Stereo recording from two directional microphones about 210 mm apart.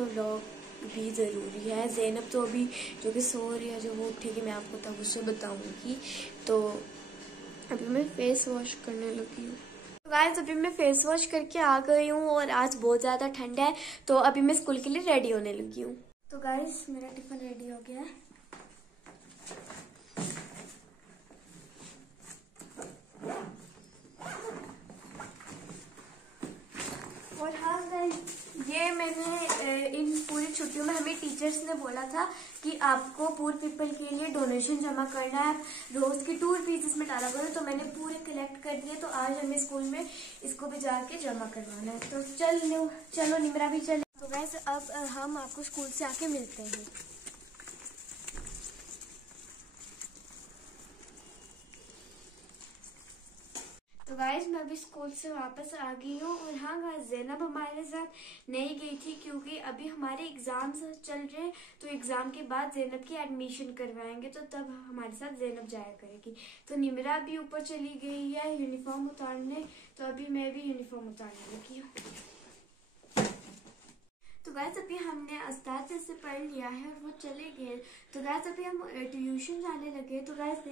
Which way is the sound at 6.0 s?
Centre (ahead or behind).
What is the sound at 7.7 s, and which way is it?
A woman's voice, 5° right (ahead or behind).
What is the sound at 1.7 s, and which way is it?
A woman's voice, centre (ahead or behind).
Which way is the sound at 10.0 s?
Centre (ahead or behind).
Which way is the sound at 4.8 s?
20° left (ahead or behind).